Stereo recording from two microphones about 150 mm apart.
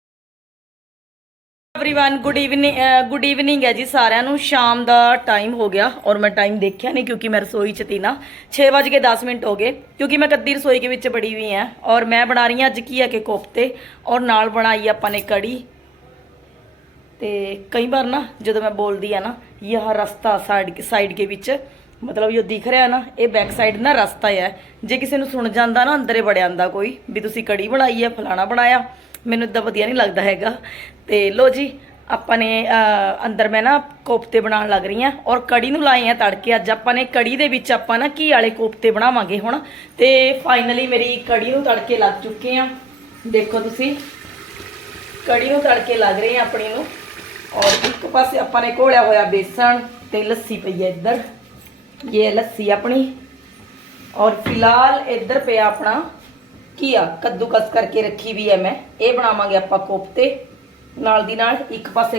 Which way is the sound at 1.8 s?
Centre (ahead or behind).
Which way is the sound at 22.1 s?
15° right (ahead or behind).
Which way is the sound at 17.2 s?
5° left (ahead or behind).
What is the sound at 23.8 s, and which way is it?
A woman's voice, 5° right (ahead or behind).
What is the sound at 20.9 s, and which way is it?
A woman's voice, centre (ahead or behind).